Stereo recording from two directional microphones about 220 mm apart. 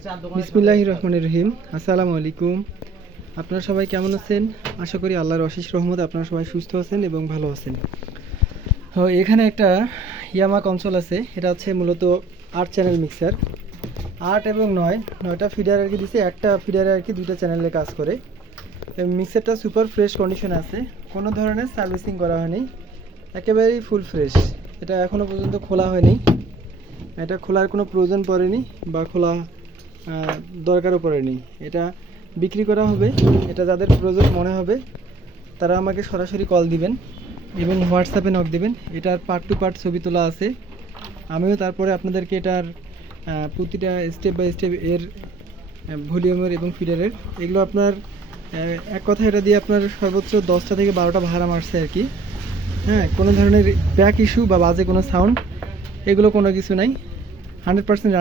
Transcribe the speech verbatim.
বিসমিল্লাহির রহমানির রহিম। আসসালামু আলাইকুম। আপনারা সবাই কেমন আছেন? আশা করি আল্লাহর অশেষ রহমত আপনারা সবাই সুস্থ আছেন এবং ভালো আছেন। তো এখানে একটা ইয়ামা কনসোল আছে, এটা হচ্ছে মূলত আট চ্যানেল মিক্সার। আট এবং নয় নয়টা ফিডার আর কি দিছে, একটা ফিডারে আর কি দুইটা চ্যানেলে কাজ করে। মিক্সারটা সুপার ফ্রেশ কন্ডিশন আছে, কোনো ধরনের সার্ভিসিং করা হয়নি, একেবারেই ফুল ফ্রেশ। এটা এখনও পর্যন্ত খোলা হয়নি, এটা খোলার কোনো প্রয়োজন পড়েনি বা খোলা দরকারও পড়েনি। এটা বিক্রি করা হবে, এটা যাদের প্রয়োজন মনে হবে তারা আমাকে সরাসরি কল দিবেন এবং হোয়াটসঅ্যাপে নক দিবেন। এটার পার্ট টু পার্ট ছবি তোলা আছে, আমিও তারপরে আপনাদেরকে এটার প্রতিটা স্টেপ বাই স্টেপ এর ভলিউমের এবং ফিডারের এগুলো আপনার এক কথা এটা দিয়ে আপনার সর্বোচ্চ দশটা থেকে বারোটা ভাড়া মারছে আর কি। হ্যাঁ, কোনো ধরনের ব্যাক ইস্যু বা বাজে কোনো সাউন্ড এগুলো কোনো কিছু নাই, হান্ড্রেড পার্সেন্ট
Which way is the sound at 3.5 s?
15° right (ahead or behind).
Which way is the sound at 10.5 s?
30° right (ahead or behind).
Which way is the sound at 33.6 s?
45° right (ahead or behind).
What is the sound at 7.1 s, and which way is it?
Speech, 35° right (ahead or behind).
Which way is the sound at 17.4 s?
40° right (ahead or behind).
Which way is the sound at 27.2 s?
40° right (ahead or behind).